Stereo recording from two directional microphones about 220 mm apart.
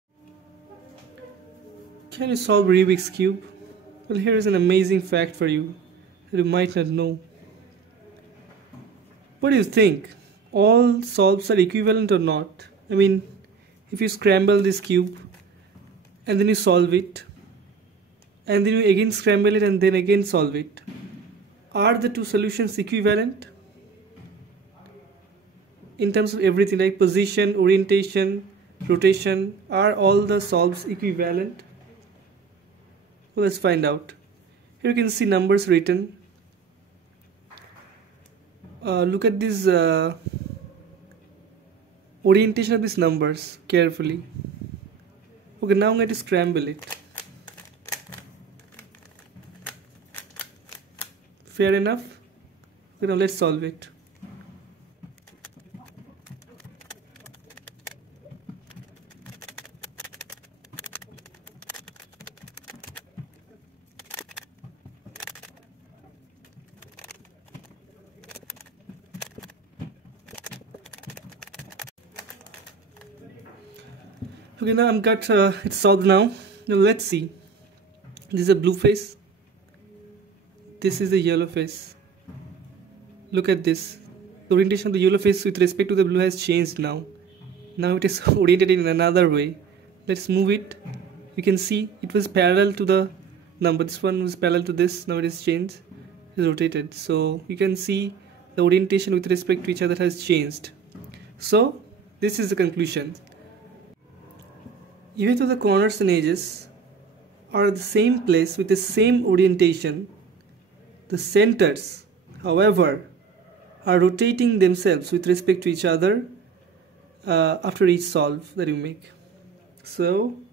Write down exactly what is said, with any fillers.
Can you solve Rubik's Cube? Well, here is an amazing fact for you that you might not know. What do you think? All solves are equivalent or not? I mean, if you scramble this cube and then you solve it, and then you again scramble it and then again solve it, are the two solutions equivalent? In terms of everything like position, orientation, rotation, are all the solves equivalent? Well, let's find out. Here you can see numbers written. Uh, look at this uh, orientation of these numbers carefully. Okay, now I'm going to scramble it. Fair enough? Okay, now let's solve it. Okay, now I've got uh, it solved now. Now let's see. This is a blue face. This is a yellow face. Look at this. The orientation of the yellow face with respect to the blue has changed now. Now it is oriented in another way. Let's move it. You can see it was parallel to the number. This one was parallel to this. Now it is changed. It is rotated. So you can see the orientation with respect to each other has changed. So this is the conclusion. Even though the corners and edges are the same place with the same orientation, the centers, however, are rotating themselves with respect to each other uh, after each solve that you make. So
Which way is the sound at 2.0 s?
50° right (ahead or behind).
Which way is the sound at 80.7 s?
50° right (ahead or behind).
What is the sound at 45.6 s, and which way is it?
Speech, 50° right (ahead or behind).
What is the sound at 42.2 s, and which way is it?
Speech, 50° right (ahead or behind).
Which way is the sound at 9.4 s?
50° right (ahead or behind).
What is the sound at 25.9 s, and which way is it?
Speech, 50° right (ahead or behind).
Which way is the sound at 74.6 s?
50° right (ahead or behind).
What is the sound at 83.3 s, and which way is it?
A man's voice, 50° right (ahead or behind).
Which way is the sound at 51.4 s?
50° right (ahead or behind).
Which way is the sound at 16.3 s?
50° right (ahead or behind).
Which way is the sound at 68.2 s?
5° left (ahead or behind).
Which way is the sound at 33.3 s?
50° right (ahead or behind).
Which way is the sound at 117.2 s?
50° right (ahead or behind).